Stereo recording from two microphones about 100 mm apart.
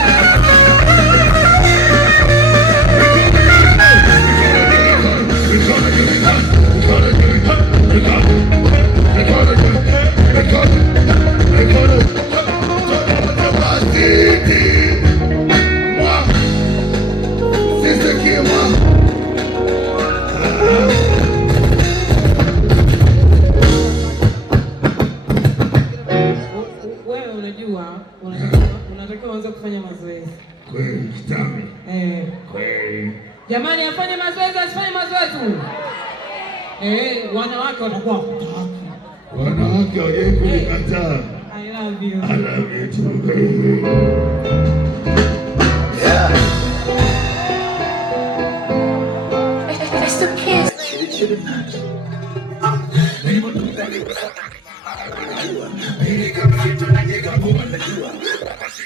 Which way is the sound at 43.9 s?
50° right (ahead or behind).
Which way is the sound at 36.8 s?
50° right (ahead or behind).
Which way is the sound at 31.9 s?
45° right (ahead or behind).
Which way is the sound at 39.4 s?
45° right (ahead or behind).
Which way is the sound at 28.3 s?
45° right (ahead or behind).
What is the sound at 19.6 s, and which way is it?
Music, 50° right (ahead or behind).